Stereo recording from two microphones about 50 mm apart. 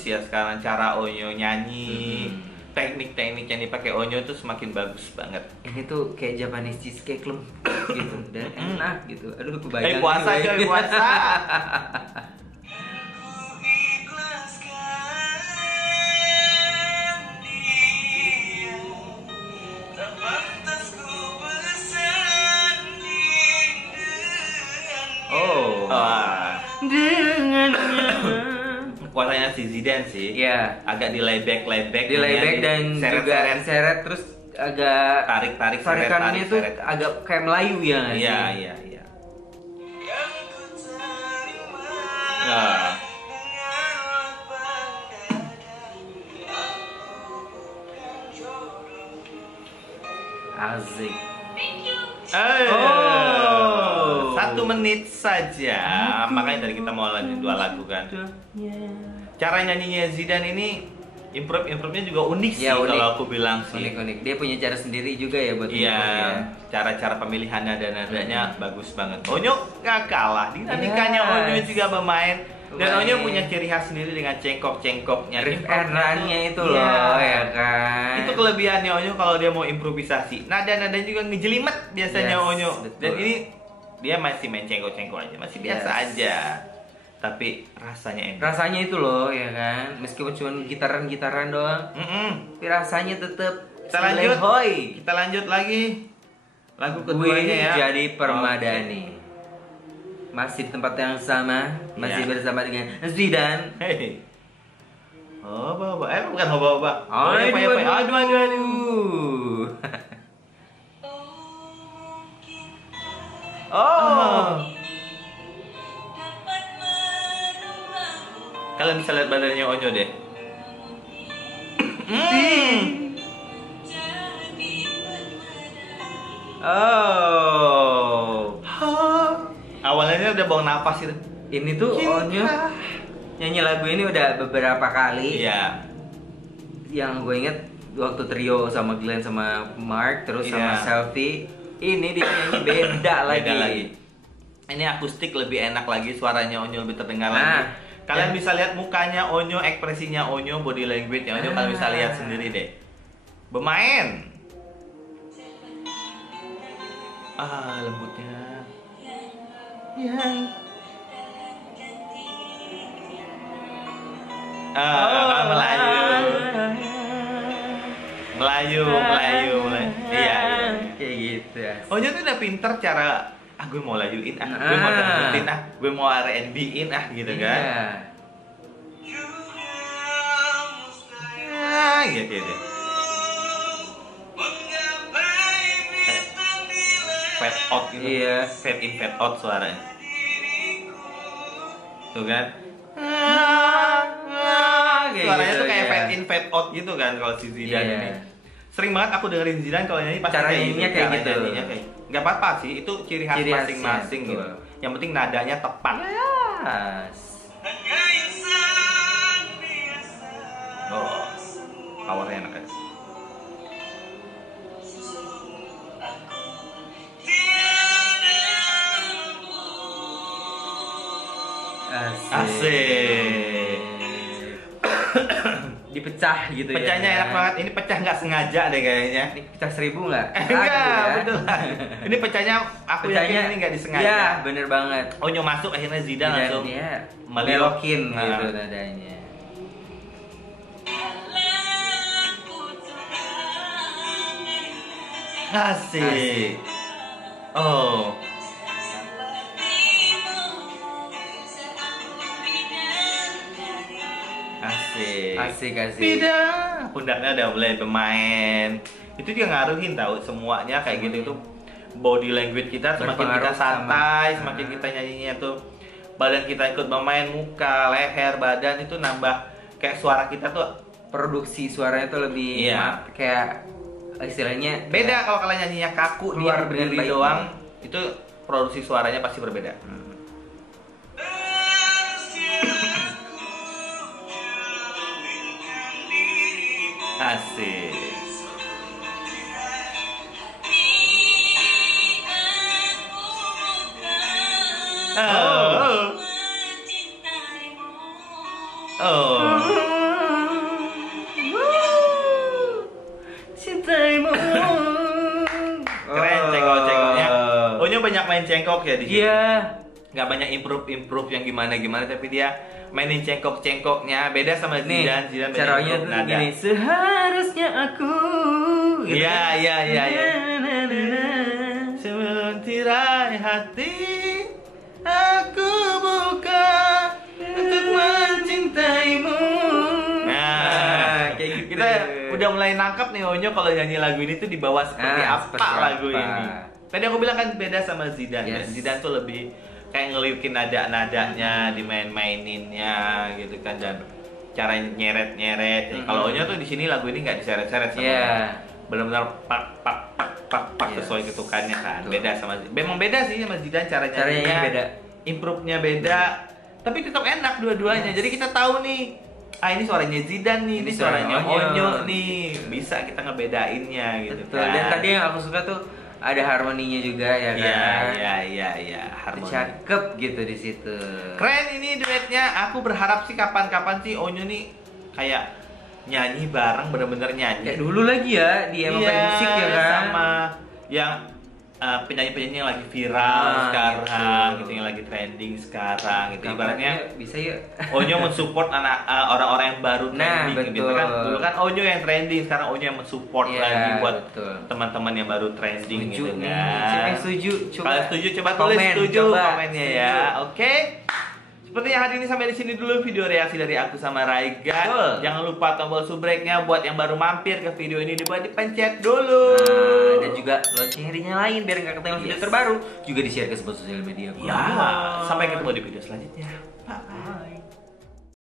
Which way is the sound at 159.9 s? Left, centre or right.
Right.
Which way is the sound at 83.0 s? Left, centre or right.
Right.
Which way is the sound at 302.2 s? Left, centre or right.
Centre.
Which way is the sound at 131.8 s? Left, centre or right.
Right.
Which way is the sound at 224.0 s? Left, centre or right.
Centre.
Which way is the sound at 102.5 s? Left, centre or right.
Centre.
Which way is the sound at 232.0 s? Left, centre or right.
Right.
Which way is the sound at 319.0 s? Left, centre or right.
Right.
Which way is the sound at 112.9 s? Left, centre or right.
Centre.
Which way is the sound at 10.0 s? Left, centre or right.
Right.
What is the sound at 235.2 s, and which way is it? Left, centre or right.
Speech, right.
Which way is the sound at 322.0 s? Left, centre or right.
Right.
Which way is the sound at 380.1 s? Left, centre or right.
Right.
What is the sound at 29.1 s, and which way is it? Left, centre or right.
A man's voice, right.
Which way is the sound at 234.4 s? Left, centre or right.
Centre.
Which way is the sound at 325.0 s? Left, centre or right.
Right.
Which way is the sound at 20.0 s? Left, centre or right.
Centre.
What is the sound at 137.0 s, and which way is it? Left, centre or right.
A man's voice, centre.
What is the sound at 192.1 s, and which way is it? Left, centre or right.
A man's voice, centre.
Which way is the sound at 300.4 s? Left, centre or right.
Centre.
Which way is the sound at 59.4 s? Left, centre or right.
Right.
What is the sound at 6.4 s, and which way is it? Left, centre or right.
Speech, centre.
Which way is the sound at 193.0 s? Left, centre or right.
Right.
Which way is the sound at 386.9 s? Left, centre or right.
Centre.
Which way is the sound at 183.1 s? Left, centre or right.
Right.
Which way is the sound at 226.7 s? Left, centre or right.
Right.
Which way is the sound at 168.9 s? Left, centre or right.
Centre.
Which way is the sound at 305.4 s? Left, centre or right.
Right.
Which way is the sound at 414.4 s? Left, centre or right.
Right.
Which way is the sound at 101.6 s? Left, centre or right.
Right.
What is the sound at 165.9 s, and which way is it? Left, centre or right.
Music, centre.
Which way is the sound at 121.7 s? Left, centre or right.
Right.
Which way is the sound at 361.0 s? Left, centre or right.
Centre.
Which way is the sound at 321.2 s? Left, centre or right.
Centre.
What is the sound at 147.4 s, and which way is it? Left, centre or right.
Speech, centre.